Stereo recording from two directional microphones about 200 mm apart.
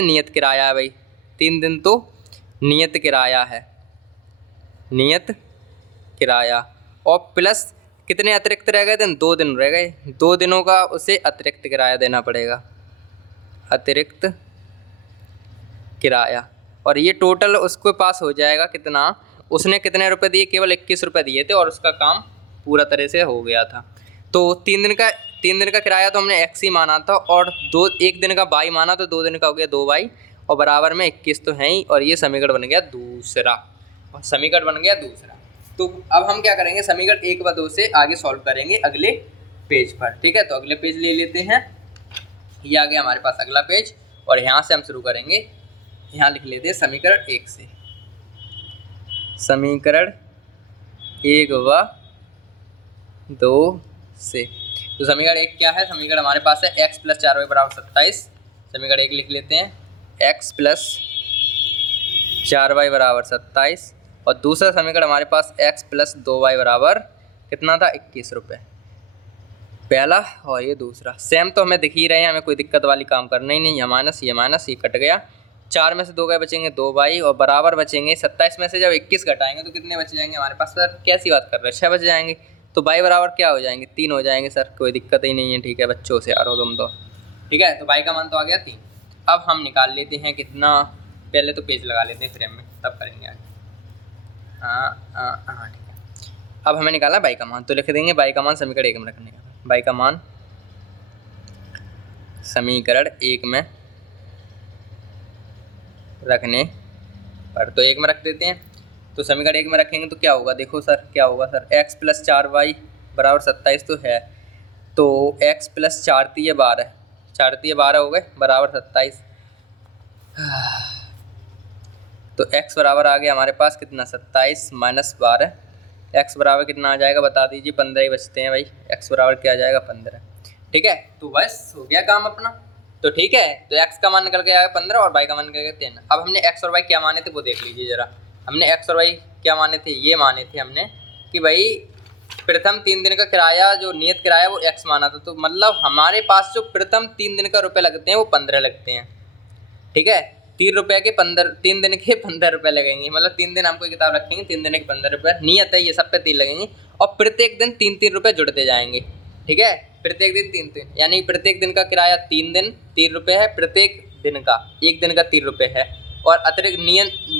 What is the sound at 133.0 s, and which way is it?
Speech, 30° right (ahead or behind).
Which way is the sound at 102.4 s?
35° right (ahead or behind).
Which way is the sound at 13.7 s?
40° right (ahead or behind).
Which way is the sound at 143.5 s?
20° right (ahead or behind).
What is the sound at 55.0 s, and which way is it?
Speech, 25° right (ahead or behind).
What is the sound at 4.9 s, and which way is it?
Speech, 40° right (ahead or behind).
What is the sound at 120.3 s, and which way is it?
Gasp, 25° right (ahead or behind).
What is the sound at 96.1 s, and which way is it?
A man's voice, 30° right (ahead or behind).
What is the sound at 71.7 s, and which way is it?
Speech, 40° right (ahead or behind).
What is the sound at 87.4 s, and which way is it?
Speech, 25° right (ahead or behind).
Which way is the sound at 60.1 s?
40° right (ahead or behind).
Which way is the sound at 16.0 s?
40° right (ahead or behind).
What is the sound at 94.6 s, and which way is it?
Speech, 15° right (ahead or behind).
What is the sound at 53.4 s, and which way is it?
Speech, 40° right (ahead or behind).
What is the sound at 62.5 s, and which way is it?
Speech, 45° right (ahead or behind).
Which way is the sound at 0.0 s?
40° right (ahead or behind).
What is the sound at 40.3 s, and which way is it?
Speech, 25° right (ahead or behind).